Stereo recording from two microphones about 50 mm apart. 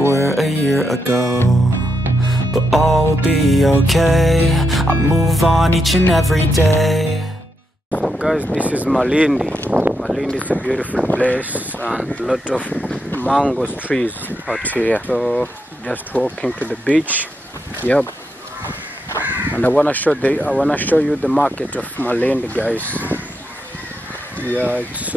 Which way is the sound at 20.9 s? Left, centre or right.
Centre.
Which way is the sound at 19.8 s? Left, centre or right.
Left.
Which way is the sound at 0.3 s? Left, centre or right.
Centre.